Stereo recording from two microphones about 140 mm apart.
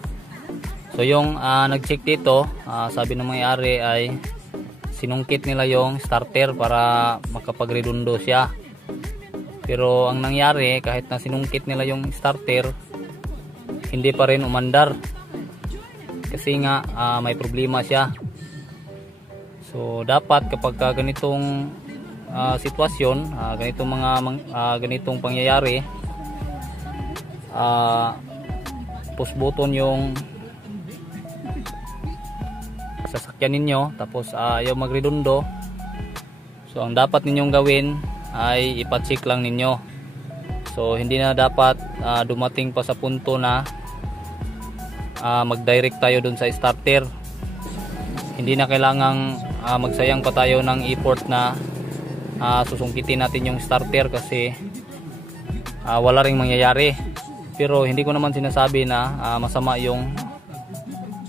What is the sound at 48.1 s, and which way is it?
Speech, centre (ahead or behind).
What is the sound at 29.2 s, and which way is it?
Speech, 15° left (ahead or behind).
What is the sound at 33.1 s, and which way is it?
Speech, 5° left (ahead or behind).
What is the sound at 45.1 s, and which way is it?
Speech, 5° left (ahead or behind).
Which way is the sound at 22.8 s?
15° left (ahead or behind).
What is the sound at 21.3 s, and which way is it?
Speech, 15° left (ahead or behind).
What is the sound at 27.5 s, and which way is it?
Speech, 25° left (ahead or behind).